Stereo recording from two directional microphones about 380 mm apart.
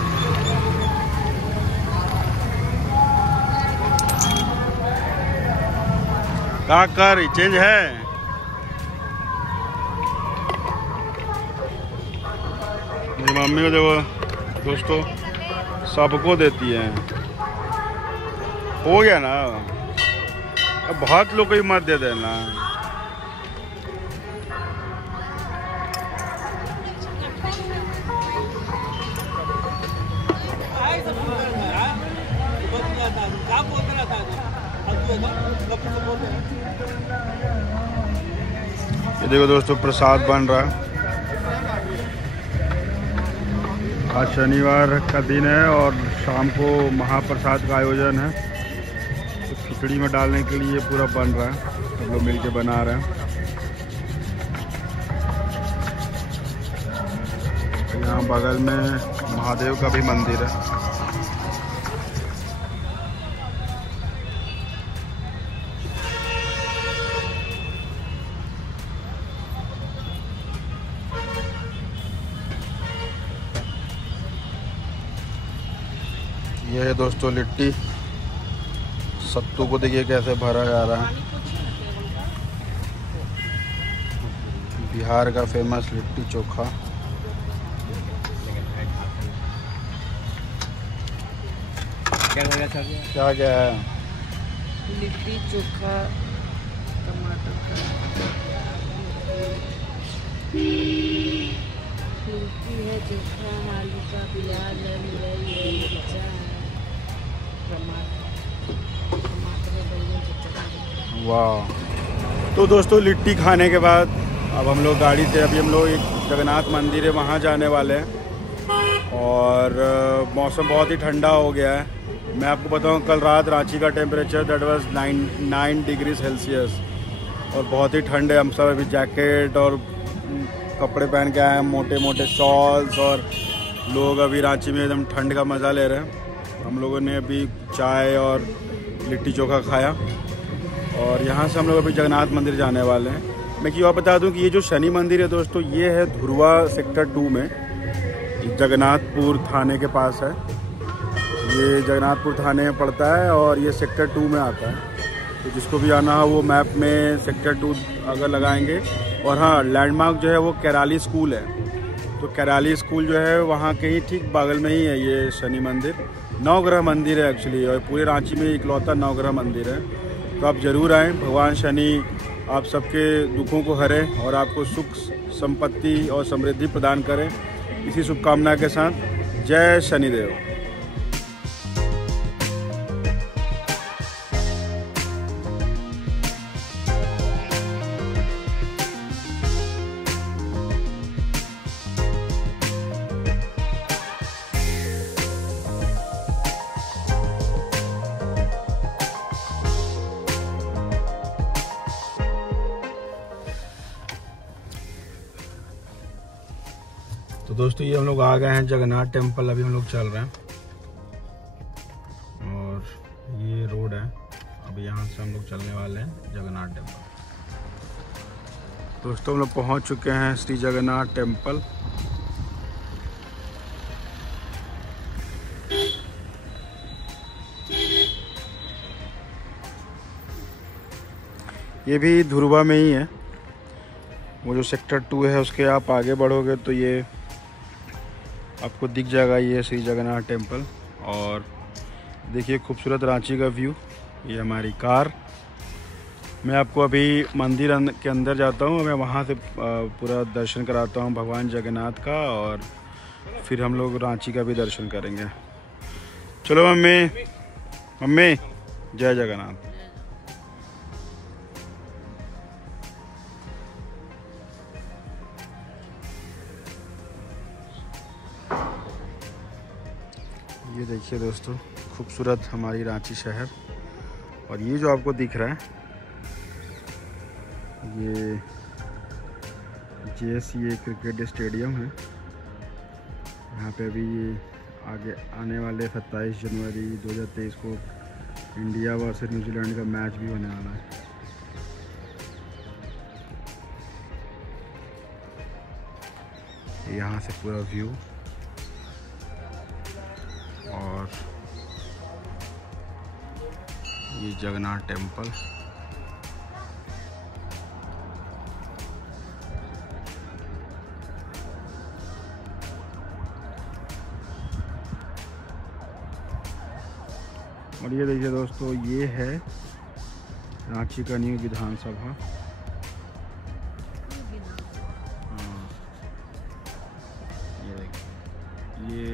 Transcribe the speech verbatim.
का कर चेंज है मेरी मम्मी को देखो दोस्तों, सबको देती है। हो गया ना, अब बहुत लोग को ही मत दे देना। ये देखो दोस्तों, प्रसाद बन रहा है। आज शनिवार का दिन है और शाम को महाप्रसाद का आयोजन है, तो खिचड़ी में डालने के लिए पूरा बन रहा है, सब लोग मिलके बना रहे हैं। यहाँ बगल में महादेव का भी मंदिर है। ये है दोस्तों लिट्टी, सत्तू को देखिए कैसे भरा जा रहा है। बिहार का फेमस लिट्टी चोखा। क्या क्या क्या है? लिट्टी चोखा टमाटर का लिट्टी है, चोखा आलू का, प्याज है, मुरई है, मिर्चा है, वाह। तो दोस्तों लिट्टी खाने के बाद अब हम लोग गाड़ी से अभी हम लोग एक जगन्नाथ मंदिर है वहाँ जाने वाले हैं। और मौसम बहुत ही ठंडा हो गया है। मैं आपको बताऊँ, कल रात रांची का temperature that was nine nine degree Celsius और बहुत ही ठंड है। हम सब अभी जैकेट और कपड़े पहन के आए हैं, मोटे मोटे शॉल्स, और लोग अभी रांची में एकदम ठंड का मज़ा ले रहे हैं। हम लोगों ने अभी चाय और लिट्टी चोखा खाया और यहाँ से हम लोग अभी जगन्नाथ मंदिर जाने वाले हैं। मैं क्यों बता दूं कि ये जो शनि मंदिर है दोस्तों, ये है धुरवा सेक्टर टू में, जगन्नाथपुर थाने के पास है। ये जगन्नाथपुर थाने में पड़ता है और ये सेक्टर टू में आता है। तो जिसको भी आना हो वो मैप में सेक्टर टू अगर लगाएंगे। और हाँ, लैंडमार्क जो है वो कैराली स्कूल है, तो कैराली स्कूल जो है वहाँ के ही ठीक बगल में ही है ये शनि मंदिर। नवग्रह मंदिर है एक्चुअली, और पूरे रांची में इकलौता नवग्रह मंदिर है। तो आप ज़रूर आएँ। भगवान शनि आप सबके दुखों को हरें और आपको सुख संपत्ति और समृद्धि प्रदान करें। इसी शुभकामना के साथ जय शनिदेव। तो दोस्तों ये हम लोग आ गए हैं जगन्नाथ टेम्पल। अभी हम लोग चल रहे हैं और ये रोड है। अभी यहाँ से हम लोग चलने वाले हैं जगन्नाथ टेम्पल। दोस्तों हम लोग पहुँच चुके हैं श्री जगन्नाथ टेम्पल। ये भी धुर्वा में ही है। वो जो सेक्टर टू है उसके आप आगे बढ़ोगे तो ये आपको दिख जाएगा, ये श्री जगन्नाथ टेम्पल। और देखिए खूबसूरत रांची का व्यू। ये हमारी कार। मैं आपको अभी मंदिर के अंदर जाता हूँ, मैं वहाँ से पूरा दर्शन कराता हूँ भगवान जगन्नाथ का, और फिर हम लोग रांची का भी दर्शन करेंगे। चलो मम्मी, मम्मी जय जगन्नाथ। ये देखिए दोस्तों खूबसूरत हमारी रांची शहर। और ये जो आपको दिख रहा है ये जे एस सी ए क्रिकेट स्टेडियम है। यहाँ पे अभी आगे आने वाले सत्ताईस जनवरी दो हज़ार तेईस को इंडिया वर्सेस न्यूजीलैंड का मैच भी होने वाला है। यहाँ से पूरा व्यू। और ये जगन्नाथ टेम्पल। और ये देखिए दोस्तों ये है रांची का न्यू विधानसभा। ये देखिए ये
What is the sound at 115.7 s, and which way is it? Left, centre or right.
Speech, right.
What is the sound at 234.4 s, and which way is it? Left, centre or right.
Speech, centre.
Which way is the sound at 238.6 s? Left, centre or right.
Centre.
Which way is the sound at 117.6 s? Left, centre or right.
Centre.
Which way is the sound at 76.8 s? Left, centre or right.
Centre.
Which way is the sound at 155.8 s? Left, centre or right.
Centre.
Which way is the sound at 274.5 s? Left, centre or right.
Centre.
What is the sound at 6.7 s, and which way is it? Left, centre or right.
Speech, centre.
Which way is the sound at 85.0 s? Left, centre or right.
Centre.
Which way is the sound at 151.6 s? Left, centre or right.
Centre.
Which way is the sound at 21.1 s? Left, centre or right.
Centre.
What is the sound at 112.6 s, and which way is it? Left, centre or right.
Speech, centre.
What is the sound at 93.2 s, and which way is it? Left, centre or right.
Speech, centre.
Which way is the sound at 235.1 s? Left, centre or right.
Centre.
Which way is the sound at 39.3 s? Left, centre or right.
Centre.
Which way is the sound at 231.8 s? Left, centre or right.
Centre.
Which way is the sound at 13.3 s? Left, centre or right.
Centre.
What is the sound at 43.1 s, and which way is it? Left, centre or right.
Speech, centre.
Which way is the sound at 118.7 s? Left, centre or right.
Right.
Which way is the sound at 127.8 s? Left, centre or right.
Centre.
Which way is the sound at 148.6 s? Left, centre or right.
Centre.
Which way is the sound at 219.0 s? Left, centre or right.
Centre.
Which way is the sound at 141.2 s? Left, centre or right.
Centre.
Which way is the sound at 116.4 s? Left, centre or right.
Centre.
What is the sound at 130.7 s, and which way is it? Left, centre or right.
A man's voice, centre.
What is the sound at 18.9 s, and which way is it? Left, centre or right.
Speech, centre.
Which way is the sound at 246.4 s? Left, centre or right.
Centre.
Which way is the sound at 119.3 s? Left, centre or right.
Centre.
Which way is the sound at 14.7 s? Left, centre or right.
Centre.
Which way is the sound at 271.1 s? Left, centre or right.
Centre.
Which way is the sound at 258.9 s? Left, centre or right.
Centre.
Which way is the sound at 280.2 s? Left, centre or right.
Centre.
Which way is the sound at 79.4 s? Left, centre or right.
Centre.